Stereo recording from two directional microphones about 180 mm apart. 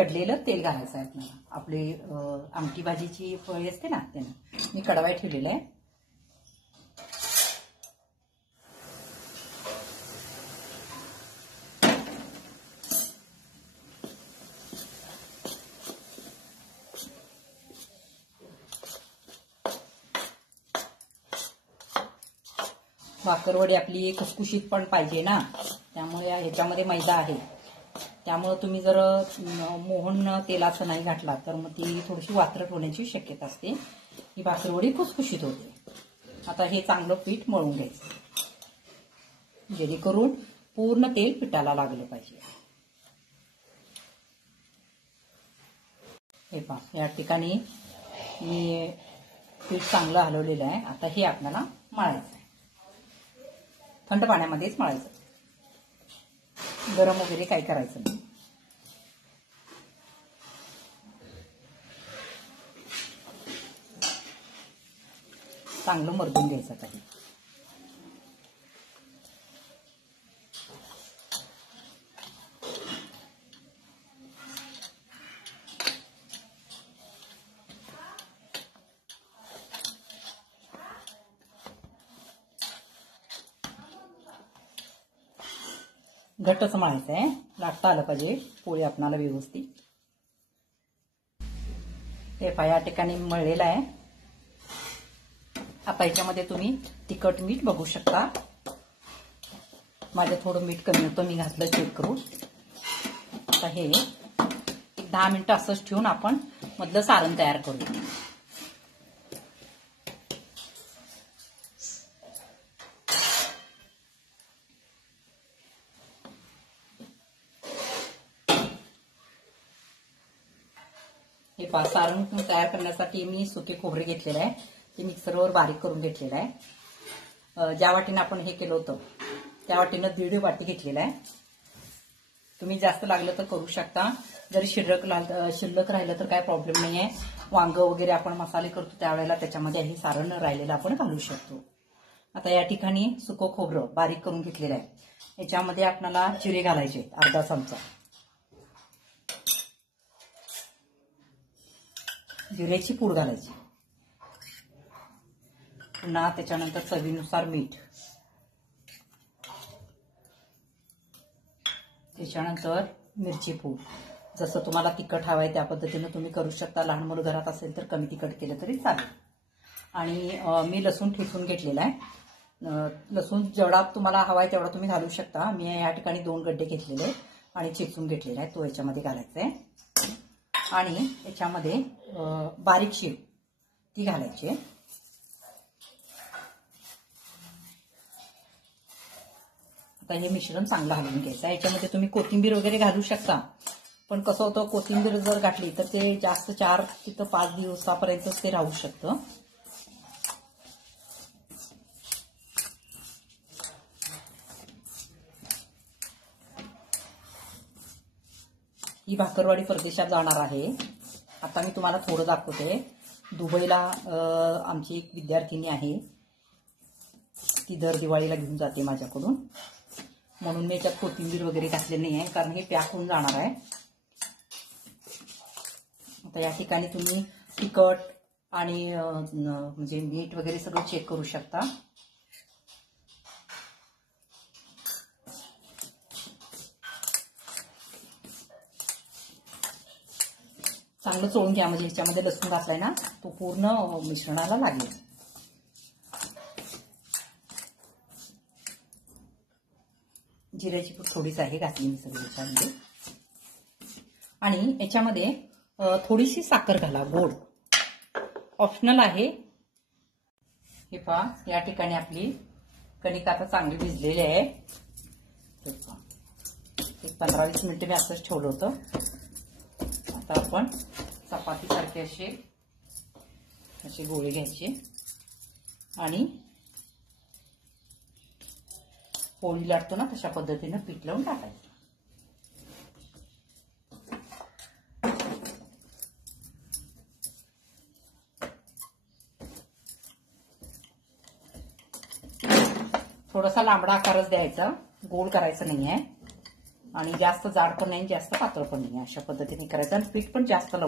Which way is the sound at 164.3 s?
20° right (ahead or behind).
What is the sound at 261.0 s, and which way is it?
Speech, 30° right (ahead or behind).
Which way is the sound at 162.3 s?
Centre (ahead or behind).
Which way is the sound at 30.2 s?
35° right (ahead or behind).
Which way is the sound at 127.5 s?
15° right (ahead or behind).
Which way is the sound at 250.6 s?
15° right (ahead or behind).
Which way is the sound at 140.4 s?
30° right (ahead or behind).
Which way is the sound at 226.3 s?
20° right (ahead or behind).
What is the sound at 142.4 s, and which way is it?
Speech, 30° right (ahead or behind).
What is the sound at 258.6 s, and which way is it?
Speech, 40° right (ahead or behind).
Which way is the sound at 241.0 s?
25° right (ahead or behind).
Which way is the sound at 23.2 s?
25° right (ahead or behind).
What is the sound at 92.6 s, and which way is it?
Speech, centre (ahead or behind).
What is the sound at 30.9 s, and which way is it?
Speech, 20° right (ahead or behind).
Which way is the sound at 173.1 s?
20° right (ahead or behind).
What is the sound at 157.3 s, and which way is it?
Speech, 20° right (ahead or behind).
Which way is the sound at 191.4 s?
35° right (ahead or behind).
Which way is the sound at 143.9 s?
15° right (ahead or behind).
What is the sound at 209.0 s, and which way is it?
Speech, 25° right (ahead or behind).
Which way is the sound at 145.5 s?
15° right (ahead or behind).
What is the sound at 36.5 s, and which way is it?
Speech, 25° right (ahead or behind).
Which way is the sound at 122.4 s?
30° right (ahead or behind).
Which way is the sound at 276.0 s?
30° right (ahead or behind).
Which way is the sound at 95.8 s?
Centre (ahead or behind).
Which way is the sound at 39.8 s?
25° right (ahead or behind).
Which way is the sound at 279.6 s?
25° right (ahead or behind).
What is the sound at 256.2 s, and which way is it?
Speech, 40° right (ahead or behind).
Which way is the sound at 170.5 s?
10° right (ahead or behind).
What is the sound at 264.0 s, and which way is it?
Speech, 25° right (ahead or behind).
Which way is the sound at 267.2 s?
20° right (ahead or behind).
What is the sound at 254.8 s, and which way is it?
Speech, 20° right (ahead or behind).